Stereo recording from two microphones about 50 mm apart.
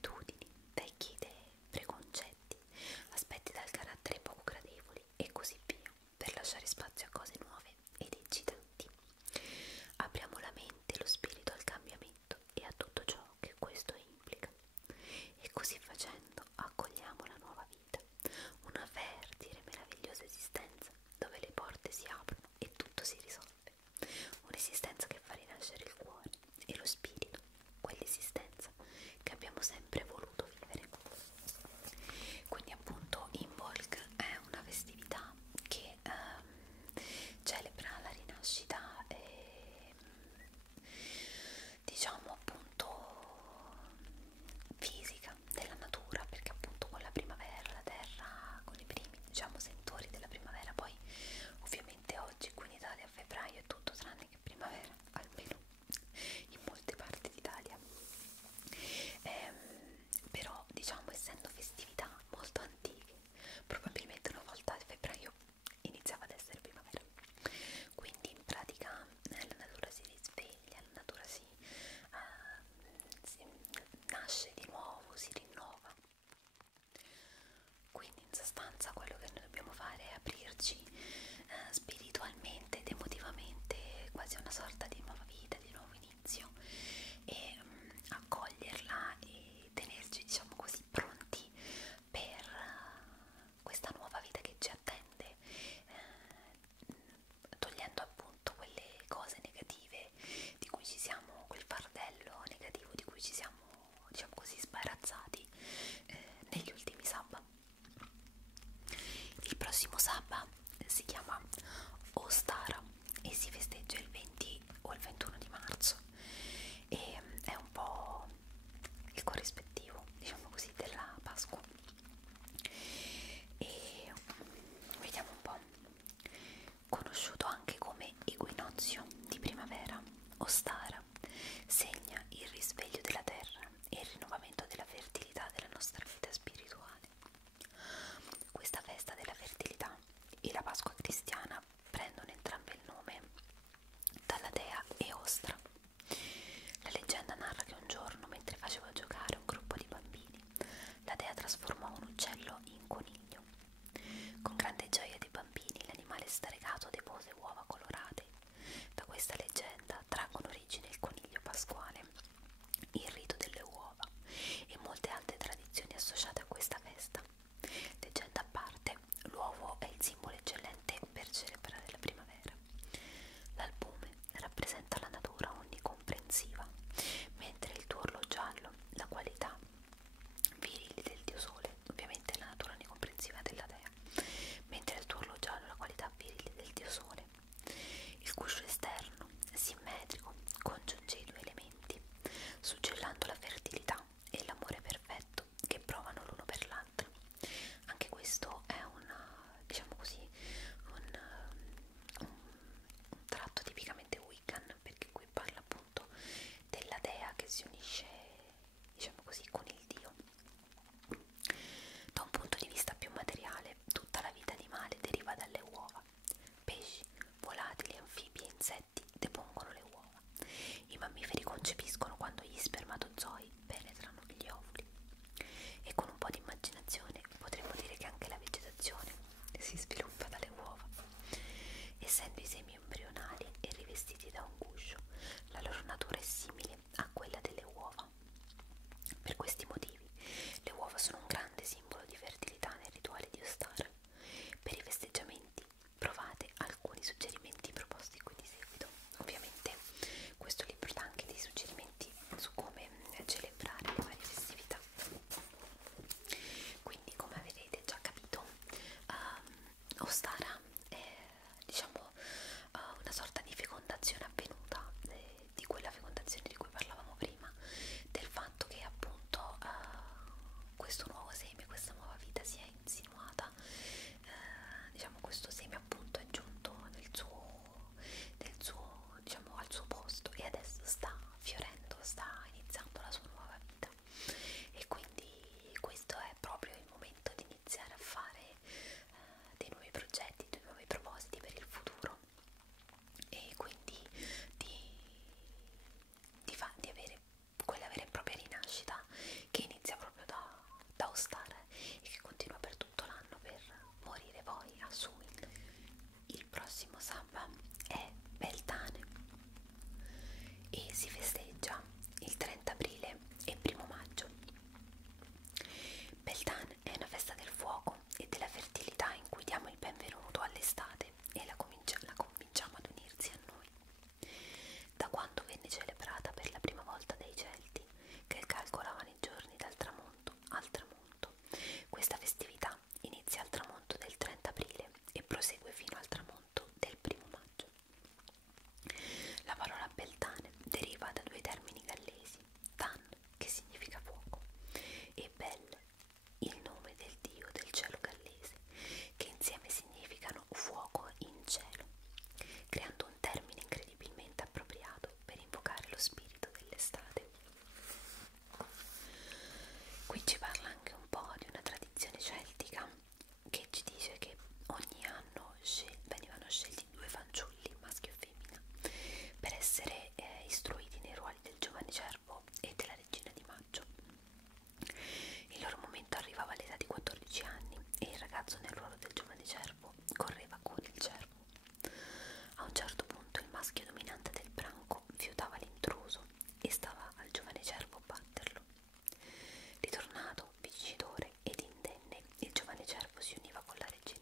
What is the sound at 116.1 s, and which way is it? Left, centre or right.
Whispering, centre.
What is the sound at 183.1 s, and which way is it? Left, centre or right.
Whispering, centre.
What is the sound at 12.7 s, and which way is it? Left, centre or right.
Whispering, right.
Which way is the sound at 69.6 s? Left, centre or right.
Centre.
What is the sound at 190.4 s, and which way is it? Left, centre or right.
Whispering, centre.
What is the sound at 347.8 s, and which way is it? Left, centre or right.
Whispering, centre.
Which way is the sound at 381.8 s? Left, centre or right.
Centre.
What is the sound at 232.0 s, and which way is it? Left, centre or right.
Whispering, centre.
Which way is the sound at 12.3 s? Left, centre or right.
Right.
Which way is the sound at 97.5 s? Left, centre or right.
Centre.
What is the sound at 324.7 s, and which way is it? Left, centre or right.
Whispering, centre.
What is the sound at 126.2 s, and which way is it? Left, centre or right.
Whispering, centre.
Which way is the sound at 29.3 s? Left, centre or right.
Centre.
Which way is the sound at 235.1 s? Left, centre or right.
Centre.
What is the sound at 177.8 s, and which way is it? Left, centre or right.
Whispering, centre.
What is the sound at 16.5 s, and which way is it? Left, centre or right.
Whispering, centre.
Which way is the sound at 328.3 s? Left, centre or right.
Centre.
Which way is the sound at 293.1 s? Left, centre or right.
Centre.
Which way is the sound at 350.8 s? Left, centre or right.
Centre.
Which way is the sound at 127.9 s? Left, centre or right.
Centre.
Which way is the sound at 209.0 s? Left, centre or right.
Centre.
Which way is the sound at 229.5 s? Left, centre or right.
Centre.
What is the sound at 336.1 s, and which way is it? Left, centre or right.
Whispering, centre.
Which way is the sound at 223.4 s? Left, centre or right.
Centre.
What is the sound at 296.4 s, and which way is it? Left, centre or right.
Whispering, centre.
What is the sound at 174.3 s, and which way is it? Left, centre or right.
Whispering, centre.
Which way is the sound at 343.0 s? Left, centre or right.
Centre.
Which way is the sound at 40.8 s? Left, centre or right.
Centre.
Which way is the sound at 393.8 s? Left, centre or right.
Centre.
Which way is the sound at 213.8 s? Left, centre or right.
Centre.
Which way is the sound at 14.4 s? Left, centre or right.
Centre.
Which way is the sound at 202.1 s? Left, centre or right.
Centre.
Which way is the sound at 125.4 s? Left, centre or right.
Centre.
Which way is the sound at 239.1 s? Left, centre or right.
Centre.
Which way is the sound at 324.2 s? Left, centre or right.
Centre.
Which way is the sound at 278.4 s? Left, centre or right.
Centre.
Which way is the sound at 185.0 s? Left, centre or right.
Centre.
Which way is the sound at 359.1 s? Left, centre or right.
Centre.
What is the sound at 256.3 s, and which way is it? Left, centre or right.
Whispering, centre.